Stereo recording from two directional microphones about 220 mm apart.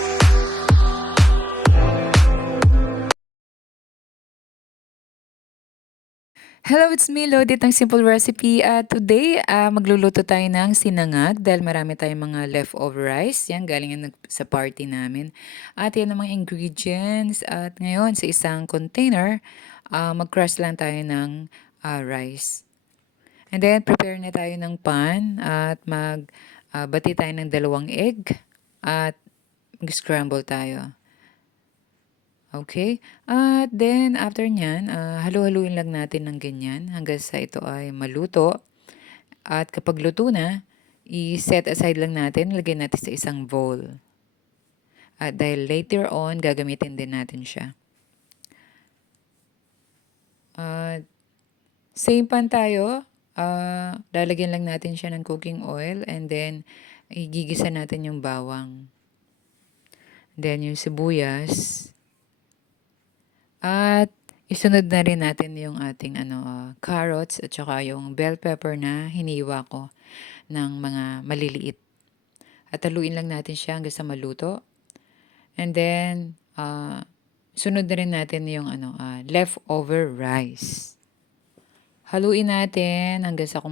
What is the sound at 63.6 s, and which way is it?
Speech, 35° left (ahead or behind).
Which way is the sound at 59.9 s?
40° left (ahead or behind).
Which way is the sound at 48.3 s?
45° left (ahead or behind).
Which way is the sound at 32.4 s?
35° left (ahead or behind).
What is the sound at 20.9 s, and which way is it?
Speech, 40° left (ahead or behind).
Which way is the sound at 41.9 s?
35° left (ahead or behind).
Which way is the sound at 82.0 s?
25° left (ahead or behind).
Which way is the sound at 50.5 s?
30° left (ahead or behind).